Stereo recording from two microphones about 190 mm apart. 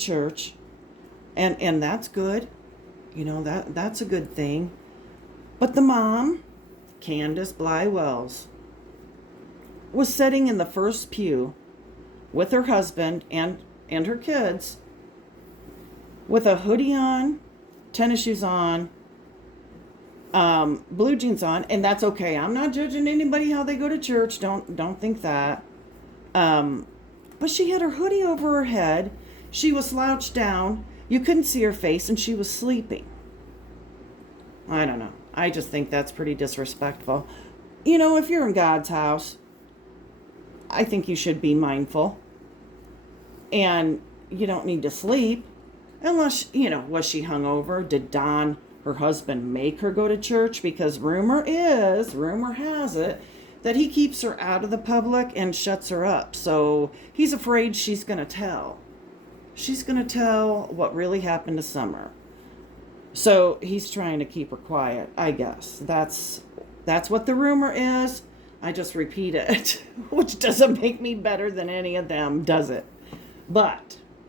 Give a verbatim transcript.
church, and and that's good. You know, that that's a good thing. But the mom, Candace Bly Wells, was sitting in the first pew with her husband and and her kids, with a hoodie on, tennis shoes on, um, blue jeans on, and that's okay. I'm not judging anybody how they go to church. Don't don't think that. Um, but she had her hoodie over her head. She was slouched down. You couldn't see her face, and she was sleeping. I don't know. I just think that's pretty disrespectful. You know, if you're in God's house, I think you should be mindful. And you don't need to sleep. Unless, you know, was she hungover? Did Don, her husband, make her go to church? Because rumor is, rumor has it, that he keeps her out of the public and shuts her up. So he's afraid she's going to tell. She's going to tell what really happened to Summer. So he's trying to keep her quiet, I guess. That's that's what the rumor is. I just repeat it, which doesn't make me better than any of them, does it? But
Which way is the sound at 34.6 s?
35° right (ahead or behind).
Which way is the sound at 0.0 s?
30° right (ahead or behind).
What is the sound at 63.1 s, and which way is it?
Speech, 30° right (ahead or behind).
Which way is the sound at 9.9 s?
35° right (ahead or behind).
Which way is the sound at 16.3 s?
30° right (ahead or behind).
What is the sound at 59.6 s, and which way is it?
Speech, 40° right (ahead or behind).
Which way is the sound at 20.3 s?
35° right (ahead or behind).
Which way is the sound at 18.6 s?
35° right (ahead or behind).